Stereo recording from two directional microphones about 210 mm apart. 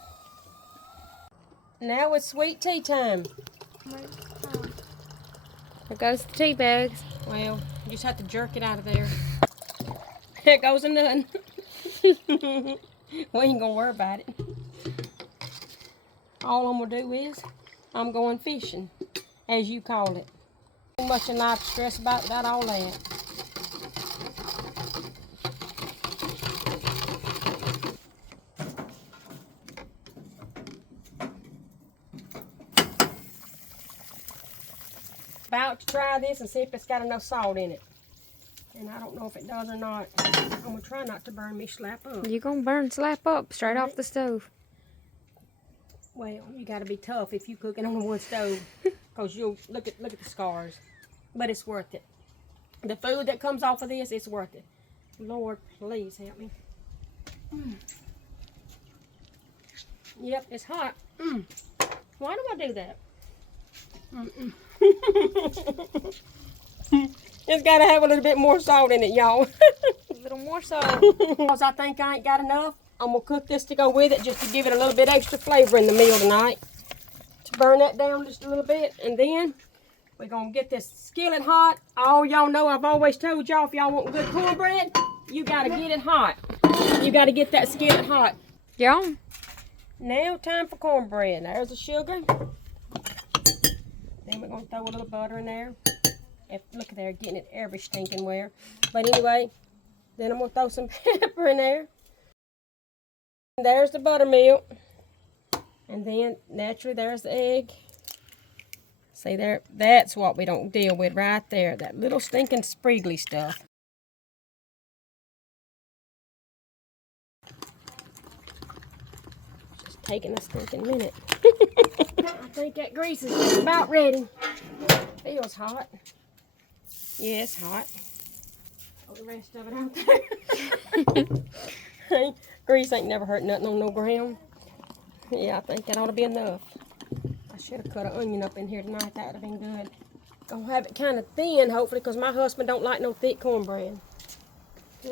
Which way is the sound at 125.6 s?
15° left (ahead or behind).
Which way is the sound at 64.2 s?
5° left (ahead or behind).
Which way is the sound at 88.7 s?
5° left (ahead or behind).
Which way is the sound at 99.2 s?
20° left (ahead or behind).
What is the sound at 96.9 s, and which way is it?
Speech, 15° left (ahead or behind).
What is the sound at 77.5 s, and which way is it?
Speech, 20° left (ahead or behind).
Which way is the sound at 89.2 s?
10° right (ahead or behind).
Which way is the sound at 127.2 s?
40° left (ahead or behind).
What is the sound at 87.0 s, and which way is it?
Speech, 35° left (ahead or behind).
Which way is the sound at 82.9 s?
5° left (ahead or behind).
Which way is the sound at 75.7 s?
25° left (ahead or behind).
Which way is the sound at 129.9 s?
15° left (ahead or behind).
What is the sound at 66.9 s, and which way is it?
Speech, 35° left (ahead or behind).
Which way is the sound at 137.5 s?
10° left (ahead or behind).